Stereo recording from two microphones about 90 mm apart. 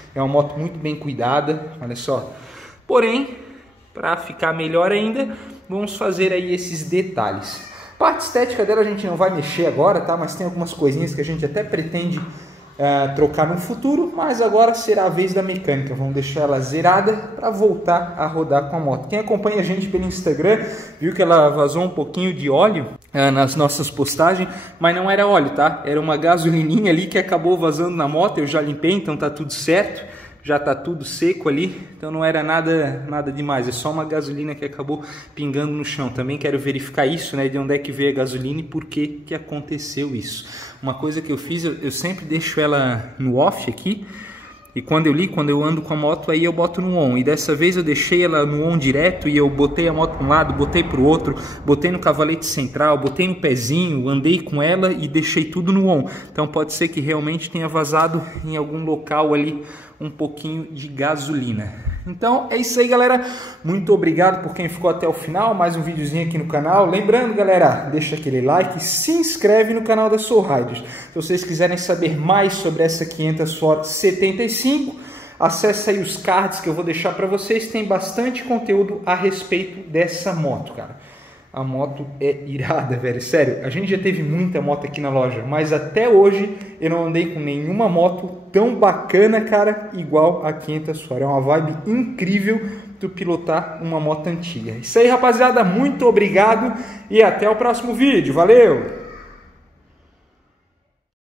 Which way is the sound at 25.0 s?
10° right (ahead or behind).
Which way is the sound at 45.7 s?
40° right (ahead or behind).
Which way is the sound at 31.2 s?
10° right (ahead or behind).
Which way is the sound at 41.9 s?
30° right (ahead or behind).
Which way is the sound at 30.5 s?
15° left (ahead or behind).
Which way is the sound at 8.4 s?
20° right (ahead or behind).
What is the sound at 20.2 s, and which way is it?
A man's voice, 35° right (ahead or behind).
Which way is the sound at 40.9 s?
50° right (ahead or behind).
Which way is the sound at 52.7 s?
25° right (ahead or behind).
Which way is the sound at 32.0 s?
30° right (ahead or behind).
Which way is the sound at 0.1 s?
20° right (ahead or behind).